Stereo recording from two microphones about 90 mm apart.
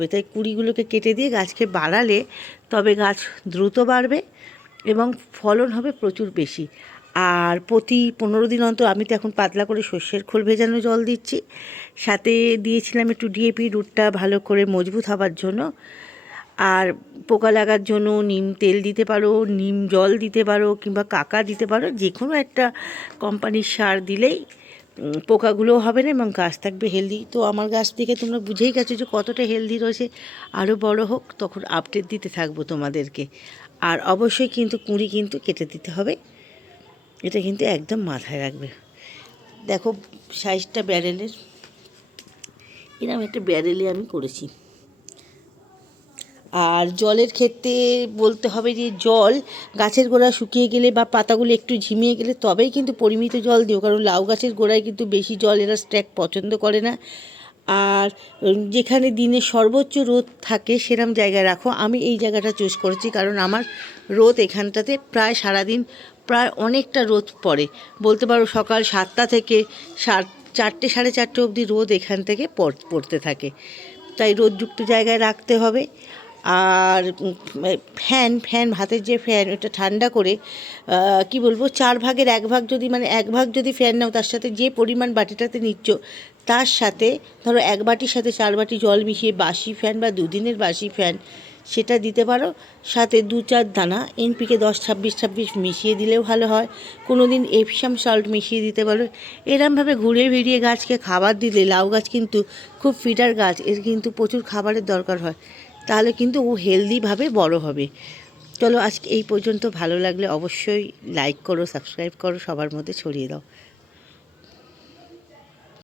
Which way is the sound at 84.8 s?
35° right (ahead or behind).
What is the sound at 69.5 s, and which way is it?
A woman's voice, 15° right (ahead or behind).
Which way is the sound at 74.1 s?
30° right (ahead or behind).